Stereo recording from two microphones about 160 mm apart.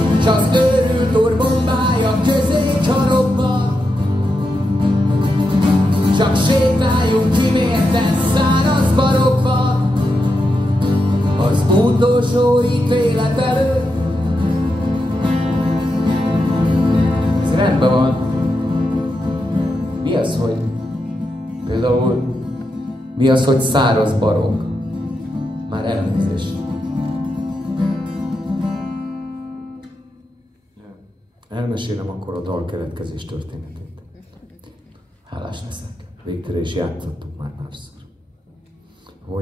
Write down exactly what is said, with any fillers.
S az őrült orr bombája közé csorogva. Csak sétáljunk kimérten száraz barokba. Az utolsó ítélet előtt. Ez rendben van. Mi az, hogy például mi az, hogy száraz barok? Már elnézés. Elmesélem akkor a dal keletkezés történetét. Hálás leszek. Végtére is játszottuk már párszor.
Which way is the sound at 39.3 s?
30° right (ahead or behind).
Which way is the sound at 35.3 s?
30° right (ahead or behind).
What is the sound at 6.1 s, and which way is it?
Music, 30° right (ahead or behind).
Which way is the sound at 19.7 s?
30° right (ahead or behind).